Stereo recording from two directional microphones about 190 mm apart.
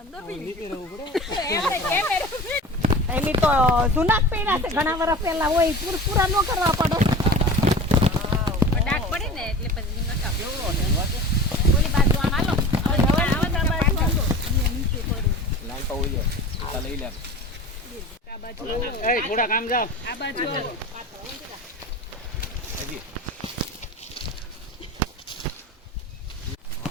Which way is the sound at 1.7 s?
10° left (ahead or behind).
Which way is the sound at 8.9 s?
5° left (ahead or behind).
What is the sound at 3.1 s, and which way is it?
Speech, 10° right (ahead or behind).